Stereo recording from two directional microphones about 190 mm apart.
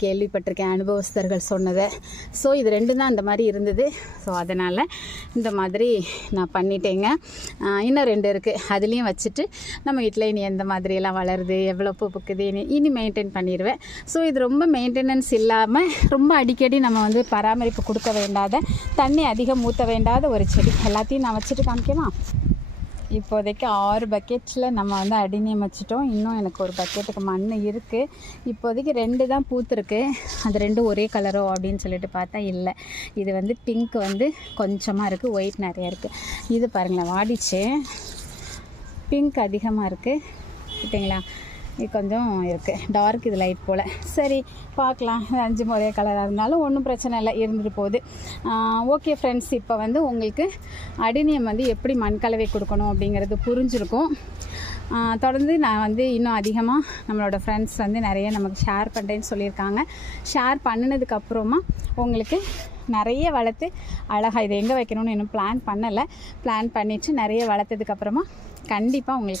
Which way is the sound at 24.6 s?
30° left (ahead or behind).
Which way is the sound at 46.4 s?
30° left (ahead or behind).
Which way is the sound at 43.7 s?
50° left (ahead or behind).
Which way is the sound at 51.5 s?
15° left (ahead or behind).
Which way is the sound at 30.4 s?
15° left (ahead or behind).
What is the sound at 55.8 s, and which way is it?
A woman's voice, 5° left (ahead or behind).